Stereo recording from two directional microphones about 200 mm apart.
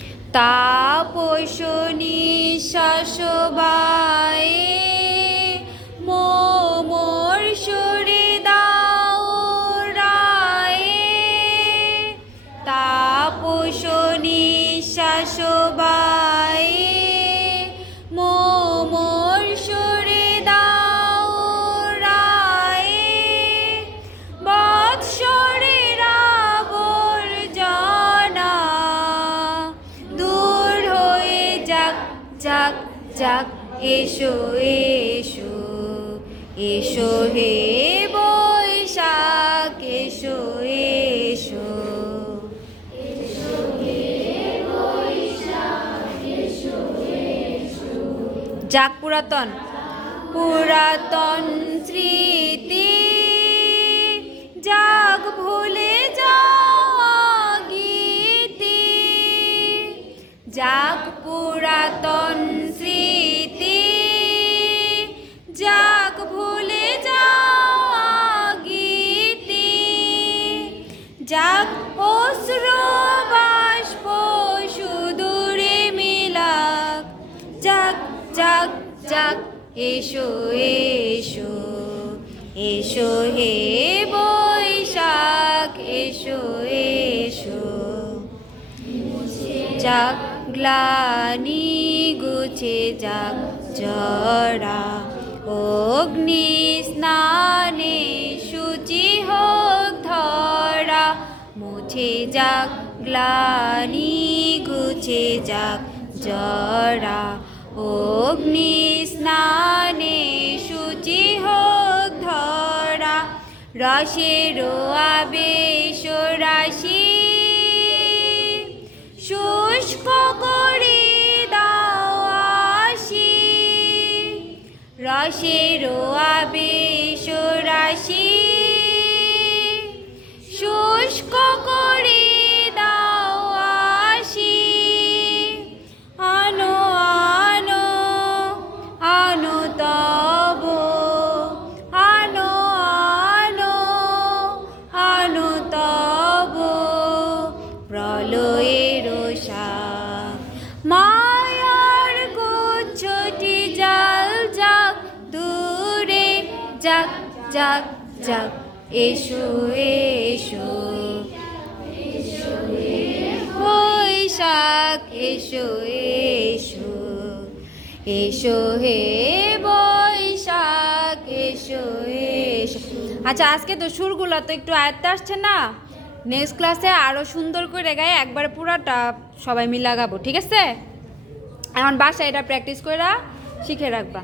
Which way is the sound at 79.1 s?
Centre (ahead or behind).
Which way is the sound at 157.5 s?
5° right (ahead or behind).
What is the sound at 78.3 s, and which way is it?
A capella, 5° left (ahead or behind).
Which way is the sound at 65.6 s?
Centre (ahead or behind).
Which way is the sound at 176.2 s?
15° right (ahead or behind).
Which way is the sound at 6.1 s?
25° right (ahead or behind).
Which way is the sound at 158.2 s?
10° right (ahead or behind).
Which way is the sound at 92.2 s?
5° right (ahead or behind).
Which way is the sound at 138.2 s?
5° left (ahead or behind).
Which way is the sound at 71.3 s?
Centre (ahead or behind).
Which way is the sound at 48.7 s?
10° right (ahead or behind).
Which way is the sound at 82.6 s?
5° left (ahead or behind).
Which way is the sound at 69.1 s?
5° right (ahead or behind).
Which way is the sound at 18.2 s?
25° right (ahead or behind).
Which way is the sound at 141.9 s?
10° right (ahead or behind).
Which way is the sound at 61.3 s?
10° right (ahead or behind).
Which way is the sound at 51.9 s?
15° right (ahead or behind).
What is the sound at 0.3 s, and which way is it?
Music, 10° right (ahead or behind).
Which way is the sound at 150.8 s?
10° right (ahead or behind).